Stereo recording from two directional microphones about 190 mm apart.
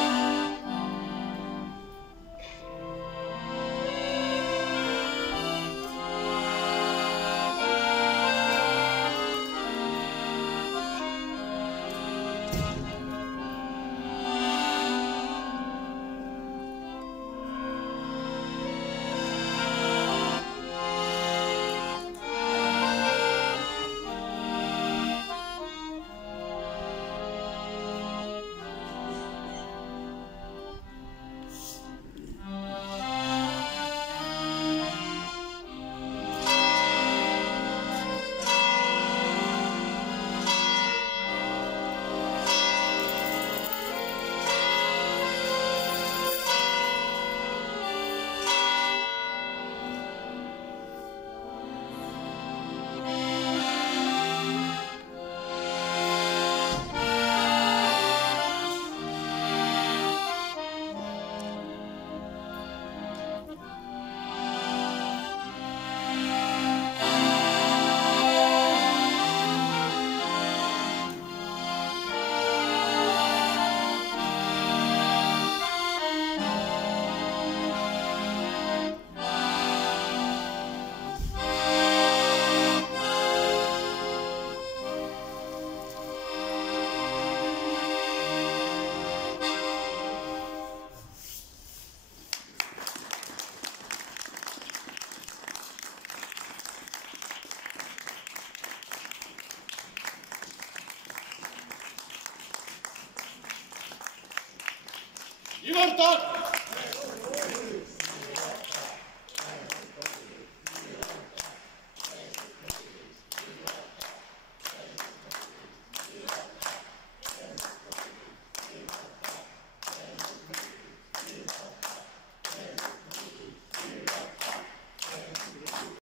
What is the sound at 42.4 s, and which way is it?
Church bell, 20° left (ahead or behind).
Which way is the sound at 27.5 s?
5° left (ahead or behind).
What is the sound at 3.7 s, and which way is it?
Music, centre (ahead or behind).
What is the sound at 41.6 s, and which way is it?
Music, 25° left (ahead or behind).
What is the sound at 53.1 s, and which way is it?
Music, centre (ahead or behind).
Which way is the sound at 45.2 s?
5° left (ahead or behind).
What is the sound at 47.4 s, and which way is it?
Music, 15° left (ahead or behind).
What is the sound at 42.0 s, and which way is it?
Church bell, centre (ahead or behind).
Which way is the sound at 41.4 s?
5° left (ahead or behind).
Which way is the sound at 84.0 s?
Centre (ahead or behind).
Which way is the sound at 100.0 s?
50° right (ahead or behind).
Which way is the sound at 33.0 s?
Centre (ahead or behind).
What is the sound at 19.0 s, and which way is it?
Music, centre (ahead or behind).